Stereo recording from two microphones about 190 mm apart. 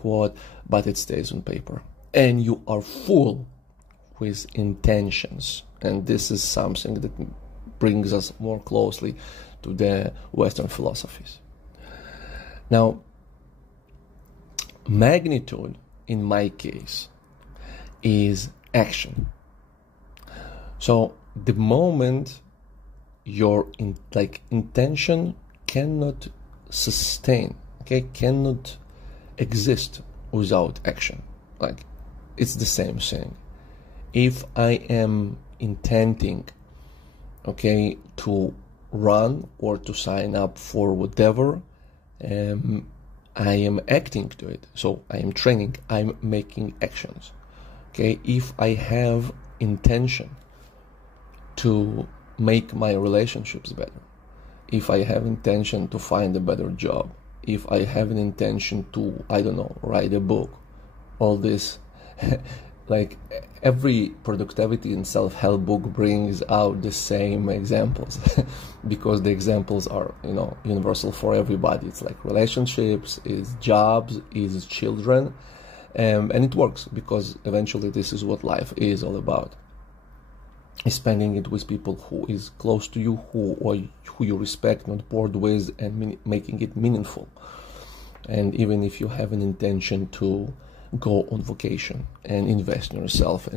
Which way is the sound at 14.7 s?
30° left (ahead or behind).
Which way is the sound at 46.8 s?
35° left (ahead or behind).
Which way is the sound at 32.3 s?
40° left (ahead or behind).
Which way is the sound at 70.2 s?
30° left (ahead or behind).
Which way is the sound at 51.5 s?
30° left (ahead or behind).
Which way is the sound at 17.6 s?
45° left (ahead or behind).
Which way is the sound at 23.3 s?
40° left (ahead or behind).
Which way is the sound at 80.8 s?
35° left (ahead or behind).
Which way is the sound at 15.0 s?
40° left (ahead or behind).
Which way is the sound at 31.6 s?
40° left (ahead or behind).